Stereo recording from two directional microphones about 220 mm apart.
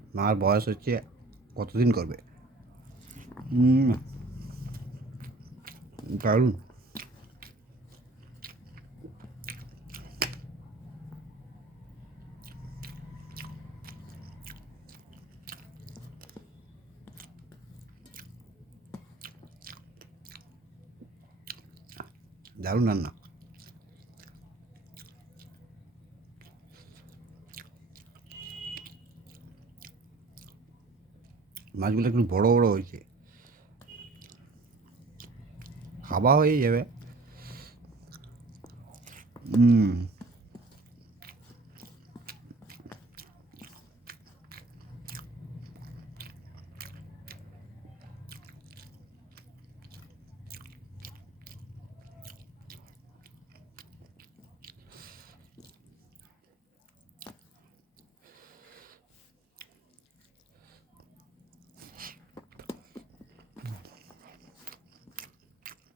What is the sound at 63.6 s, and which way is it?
Biting, 45° right (ahead or behind).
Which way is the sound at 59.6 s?
40° right (ahead or behind).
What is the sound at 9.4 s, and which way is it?
Squish, 40° right (ahead or behind).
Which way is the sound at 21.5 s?
40° right (ahead or behind).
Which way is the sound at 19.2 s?
40° right (ahead or behind).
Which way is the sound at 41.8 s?
40° right (ahead or behind).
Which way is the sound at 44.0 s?
40° right (ahead or behind).